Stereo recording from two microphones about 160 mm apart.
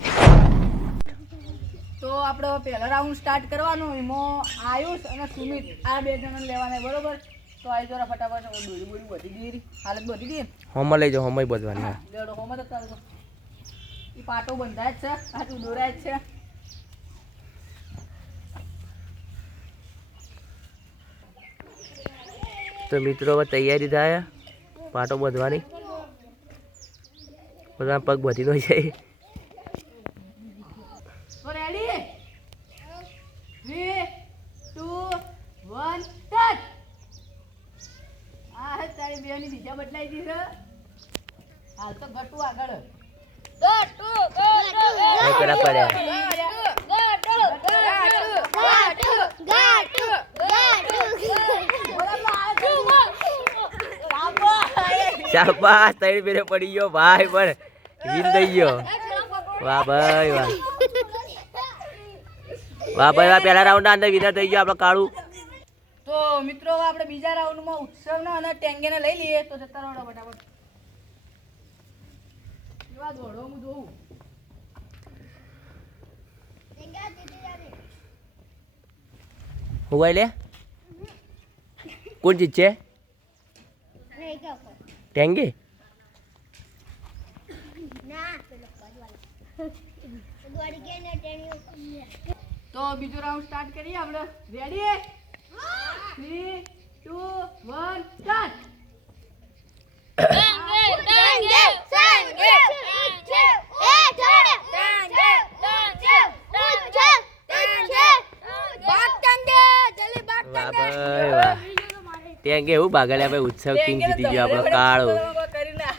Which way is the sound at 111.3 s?
10° left (ahead or behind).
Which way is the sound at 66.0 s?
10° right (ahead or behind).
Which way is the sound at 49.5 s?
30° right (ahead or behind).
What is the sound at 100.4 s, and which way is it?
Children playing, 35° right (ahead or behind).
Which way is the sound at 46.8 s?
40° left (ahead or behind).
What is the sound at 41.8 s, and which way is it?
Speech, 35° left (ahead or behind).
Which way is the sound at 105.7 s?
70° right (ahead or behind).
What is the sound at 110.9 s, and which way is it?
Speech, 15° right (ahead or behind).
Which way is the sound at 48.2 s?
25° left (ahead or behind).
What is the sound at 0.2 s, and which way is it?
Thump, centre (ahead or behind).